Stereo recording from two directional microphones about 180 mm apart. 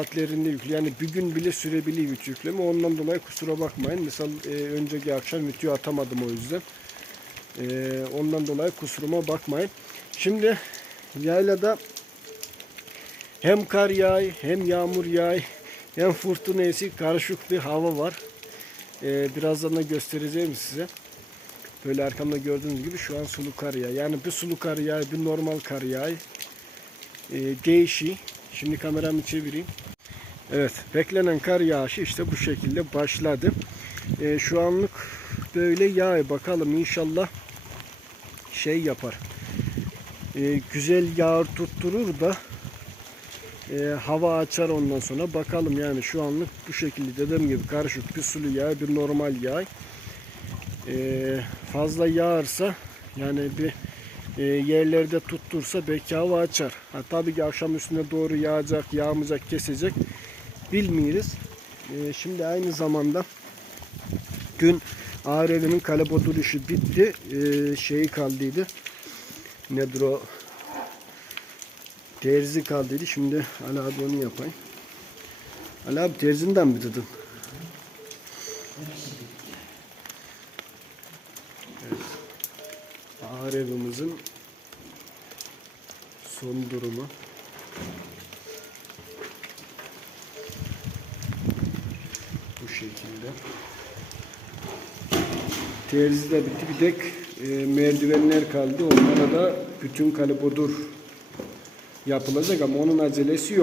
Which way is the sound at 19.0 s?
10° left (ahead or behind).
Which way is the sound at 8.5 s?
15° left (ahead or behind).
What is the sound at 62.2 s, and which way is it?
Speech, 15° left (ahead or behind).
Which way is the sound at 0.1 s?
10° left (ahead or behind).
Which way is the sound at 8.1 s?
5° right (ahead or behind).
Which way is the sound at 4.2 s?
10° left (ahead or behind).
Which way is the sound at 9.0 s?
Centre (ahead or behind).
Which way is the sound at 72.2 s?
15° left (ahead or behind).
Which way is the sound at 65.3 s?
15° left (ahead or behind).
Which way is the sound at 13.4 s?
5° left (ahead or behind).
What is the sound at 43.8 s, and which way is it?
Speech, 10° left (ahead or behind).